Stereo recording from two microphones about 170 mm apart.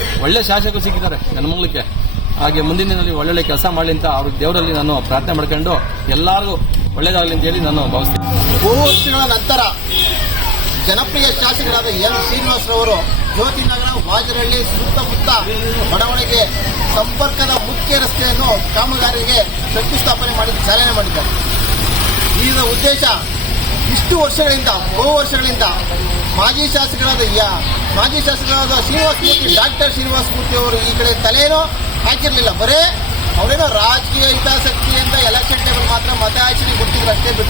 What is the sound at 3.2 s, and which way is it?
A man's voice, 25° right (ahead or behind).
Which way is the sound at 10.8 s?
25° right (ahead or behind).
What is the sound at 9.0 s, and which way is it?
A man's voice, 25° right (ahead or behind).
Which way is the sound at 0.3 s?
25° right (ahead or behind).